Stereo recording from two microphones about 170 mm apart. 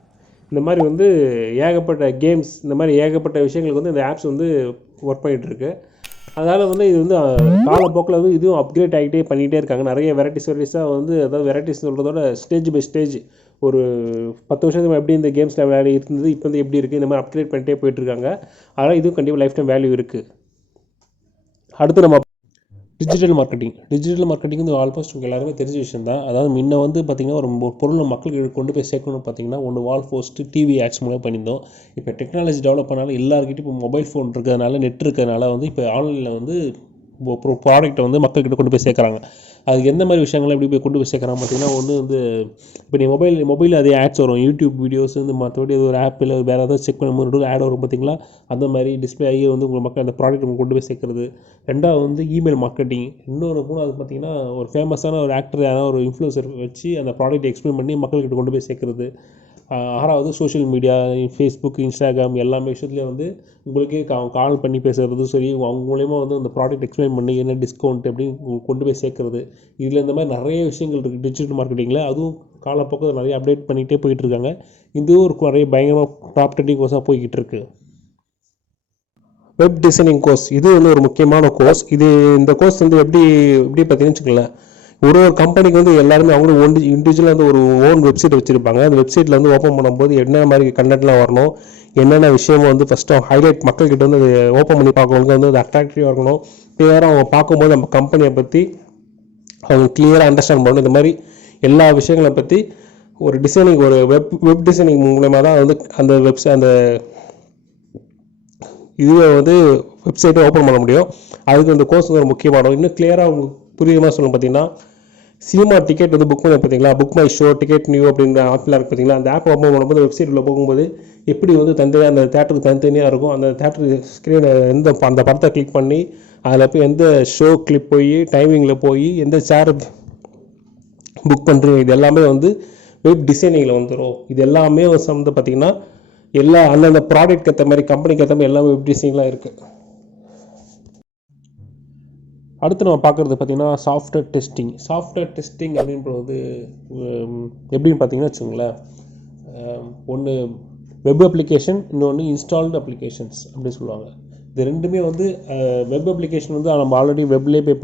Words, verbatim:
இந்த மாதிரி வந்து ஏகப்பட்ட கேம்ஸ் இந்த மாதிரி ஏகப்பட்ட விஷயங்களுக்கு வந்து இந்த ஆப்ஸ் வந்து ஒர்க் பண்ணிகிட்ருக்கு. அதனால் வந்து இது வந்து காலப்போக்கில் வந்து இதுவும் அப்கிரேட் ஆகிட்டே பண்ணிகிட்டே இருக்காங்க. நிறைய வெரைட்டிஸ் வெரைட்டிஸாக வந்து அதாவது வெரைட்டிஸ் சொல்கிறதோட ஸ்டேஜ் பை ஸ்டேஜ் ஒரு பத்து வருஷத்துக்கு எப்படி இந்த கேம்ஸில் விளையாடி இருந்தது இப்போ வந்து எப்படி இருக்குது இந்த மாதிரி அப்கிரேட் பண்ணிட்டே போயிட்டுருக்காங்க. அதனால் இதுவும் கண்டிப்பாக லைஃப் டைம் வேல்யூ இருக்குது. அடுத்து நம்ம டிஜிட்டல் மார்க்கெட்டிங். டிஜிட்டல் மார்க்கெட்டிங் வந்து ஆல்மோஸ்ட் உங்களுக்கு எல்லாருமே தெரிஞ்ச விஷயம் தான். அதாவது முன்ன வந்து பார்த்திங்கன்னா ஒரு பொருளை மக்களுக்கு கொண்டு போய் சேர்க்கணும்னு பார்த்திங்கன்னா ஒன்று வால் போஸ்ட்டு டிவி ஆட்ஸ் மூலம் பண்ணியிருந்தோம். இப்போ டெக்னாலஜி டெவலப் பண்ணாலும் எல்லாருக்கிட்டையும் இப்போ மொபைல் ஃபோன் இருக்கிறதுனால நெட் இருக்கிறதுனால வந்து இப்போ ஆன்லைனில் வந்து ப்ராடக்ட்டை வந்து மக்கள்கிட்ட கொண்டு போய் சேர்க்குறாங்க. அதுக்கு எந்த மாதிரி விஷயங்கள்லாம் எப்படி போய் கொண்டு போய் சேர்க்குறாங்க பார்த்திங்கன்னா ஒன்று வந்து இப்போ நீ மொபைல் மொபைலில் அதே ஆட்ஸ் வரும். யூடியூப் வீடியோஸ் வந்து மற்றபடி அது ஒரு ஆப்பில் வேறு ஏதாவது செக் பண்ண ஒரு ஆட் வரும் பார்த்திங்களா, அந்த மாதிரி டிஸ்பிளே ஆகி வந்து உங்கள் மக்கள் அந்த ப்ராடக்ட் உங்களுக்கு கொண்டு போய் சேர்க்குறது. ரெண்டாவது வந்து இமெயில் மார்க்கெட்டிங். இன்னொரு கூட அது பார்த்திங்கன்னா ஒரு ஃபேமஸான ஒரு ஆக்டர் யாராவது ஒரு இன்ஃப்ளூன்சர் வச்சு அந்த ப்ராடக்ட் எக்ஸ்பிளைன் பண்ணி மக்கள்கிட்ட கொண்டு போய் சேர்க்குறது. ஆறாவது சோஷியல் மீடியா, ஃபேஸ்புக், இன்ஸ்டாகிராம் எல்லாமே விஷயத்துலேயே வந்து உங்களுக்கே கால் பண்ணி பேசுகிறது சரி, அவங்க மூலயமா வந்து அந்த ப்ராடக்ட் எக்ஸ்பிளைன் பண்ணி என்ன டிஸ்கவுண்ட் அப்படின்னு கொண்டு போய் சேர்க்குறது. இதில் இந்த மாதிரி நிறைய விஷயங்கள் இருக்குது டிஜிட்டல் மார்க்கெட்டிங்கில். அதுவும் காலப்போக்கில் நிறைய அப்டேட் பண்ணிகிட்டே போயிட்டுருக்காங்க. இதுவும் ஒரு நிறைய பயங்கரமாக டாப் ட்ரெண்டிங் கோர்ஸாக போய்கிட்டு இருக்குது. வெப் டிசைனிங் கோர்ஸ் இது வந்து ஒரு முக்கியமான கோர்ஸ். இது இந்த கோர்ஸ் வந்து எப்படி எப்படி பார்த்தீங்கன்னு வச்சுக்கோங்களேன், ஒரு ஒரு கம்பெனிக்கு வந்து எல்லாருமே அவங்களும் ஒன் இண்டிவிஜுவலாக வந்து ஒரு ஓன் வெப்சைட் வச்சுருப்பாங்க. அந்த வெப்சைட்டில் வந்து ஓப்பன் பண்ணும்போது என்னென்ன மாதிரி கண்டென்ட்லாம் வரணும், என்னென்ன விஷயமும் வந்து ஃபஸ்ட்டு ஹைலைட் மக்கள்கிட்ட வந்து அது ஓப்பன் பண்ணி பார்க்கறவங்களுக்கு வந்து அது அட்ராக்டிவாக இருக்கணும். கிளியராக அவங்க பார்க்கும்போது நம்ம கம்பெனியை பற்றி அவங்க கிளியராக அண்டர்ஸ்டாண்ட் பண்ணணும். இந்த மாதிரி எல்லா விஷயங்களை பற்றி ஒரு டிசைனிங் ஒரு வெப் வெப் டிசைனிங் மூலமாக தான் வந்து அந்த வெப்சை அந்த இதுவை வந்து வெப்சைட்டை ஓப்பன் பண்ண முடியும். அதுக்கு இந்த கோர்ஸ் வந்து ஒரு முக்கியமானது. இன்னும் கிளியராக அவங்க புரியுமா சொல்லணும் பார்த்தீங்கன்னா, சினிமா டிக்கெட் வந்து புக் பண்ண பார்த்தீங்களா, book my show, ticket new அப்படின்ற ஆப்லாம் இருக்குது பார்த்தீங்களா, அந்த ஆப் ஓப்பன் பண்ணும்போது வெப்சைட்டில் போகும்போது எப்படி வந்து தனித்தனியாக அந்த தேட்டருக்கு தனித்தனியாக இருக்கும். அந்த தேட்டரு ஸ்க்ரீனை எந்த அந்த படத்தை கிளிக் பண்ணி அதில் போய் எந்த ஷோ கிளிக் போய் டைமிங்கில் போய் எந்த சேர் புக் பண்ணுறீங்க, இது எல்லாமே வந்து வெப் டிசைனிங்கில் வந்துடும். இது எல்லாமே வந்து பார்த்திங்கன்னா எல்லா அந்தந்த ப்ராடக்ட் ஏற்ற மாதிரி கம்பெனிக்கு ஏற்ற மாதிரி எல்லாமே வெப் டிசைனிங்லாம் இருக்குது. அடுத்து நம்ம பார்க்குறது பார்த்திங்கன்னா சாஃப்ட்வேர் டெஸ்டிங். சாஃப்ட்வேர் டெஸ்டிங் அப்படின்றது எப்படின்னு பார்த்தீங்கன்னா வச்சுங்களேன், ஒன்று வெப் அப்ளிகேஷன், இன்னொன்று இன்ஸ்டால்டு அப்ளிகேஷன்ஸ் அப்படின்னு சொல்லுவாங்க. இது ரெண்டுமே வந்து வெப் அப்ளிகேஷன் வந்து நம்ம ஆல்ரெடி வெப்லேயே போய்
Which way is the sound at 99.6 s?
70° left (ahead or behind).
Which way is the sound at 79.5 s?
55° left (ahead or behind).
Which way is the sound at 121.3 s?
60° left (ahead or behind).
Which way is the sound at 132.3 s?
35° left (ahead or behind).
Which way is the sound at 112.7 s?
55° left (ahead or behind).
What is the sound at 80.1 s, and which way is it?
A man's voice, 45° left (ahead or behind).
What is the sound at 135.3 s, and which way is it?
A man's voice, 60° left (ahead or behind).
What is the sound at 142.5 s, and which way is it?
Speech, 30° left (ahead or behind).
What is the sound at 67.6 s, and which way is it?
Speech, 35° left (ahead or behind).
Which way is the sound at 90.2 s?
70° left (ahead or behind).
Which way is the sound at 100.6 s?
45° left (ahead or behind).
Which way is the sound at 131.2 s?
50° left (ahead or behind).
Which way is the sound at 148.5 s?
35° left (ahead or behind).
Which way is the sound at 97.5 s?
55° left (ahead or behind).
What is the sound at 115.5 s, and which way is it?
A man's voice, 65° left (ahead or behind).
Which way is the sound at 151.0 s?
20° left (ahead or behind).